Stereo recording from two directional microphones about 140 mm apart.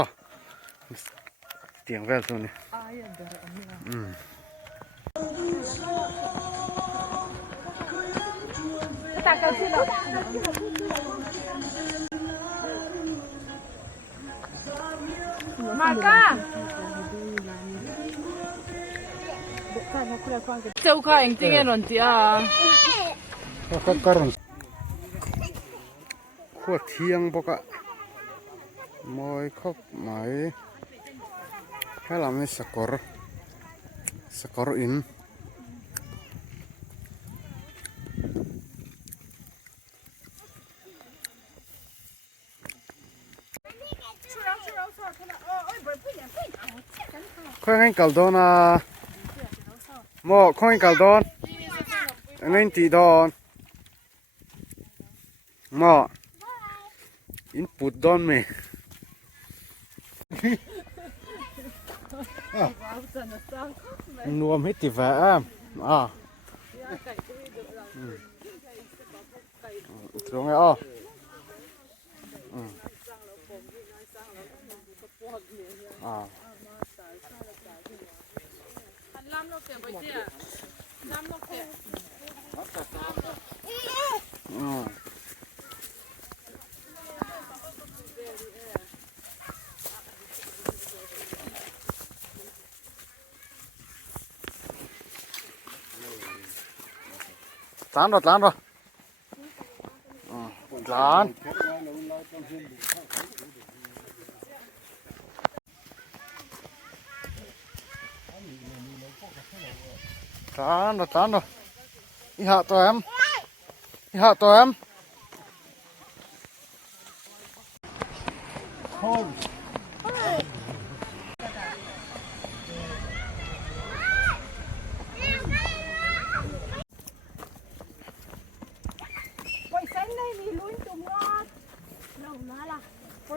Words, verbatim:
Tiếng về xuống này. Ừ. Marca. Châu khai anh tiếng nói gì à? Các con. Khoa thiêng bốc ạ. Môi khóc máy. Hay làm cái score, score in. Khoai anh cầu đòn à, mò khoai cầu đòn, anh chỉ đòn, mò, input đòn mày. Nuông hết thì vẽ à xuống ngay ô à tán rồi tán rồi tán tán rồi tán rồi đi hạ tụi em đi hạ tụi em không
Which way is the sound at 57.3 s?
25° left (ahead or behind).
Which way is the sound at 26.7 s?
20° left (ahead or behind).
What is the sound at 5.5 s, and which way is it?
Speech, 15° left (ahead or behind).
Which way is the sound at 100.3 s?
10° left (ahead or behind).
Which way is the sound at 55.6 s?
20° left (ahead or behind).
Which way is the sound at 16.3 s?
10° right (ahead or behind).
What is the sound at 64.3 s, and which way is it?
A man's voice, 30° left (ahead or behind).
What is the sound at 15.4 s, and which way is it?
Run, 10° right (ahead or behind).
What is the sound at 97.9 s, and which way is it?
Speech, 20° left (ahead or behind).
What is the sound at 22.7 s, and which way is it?
A child's voice, 15° left (ahead or behind).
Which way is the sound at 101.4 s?
70° left (ahead or behind).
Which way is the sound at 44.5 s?
25° left (ahead or behind).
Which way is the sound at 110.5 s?
15° left (ahead or behind).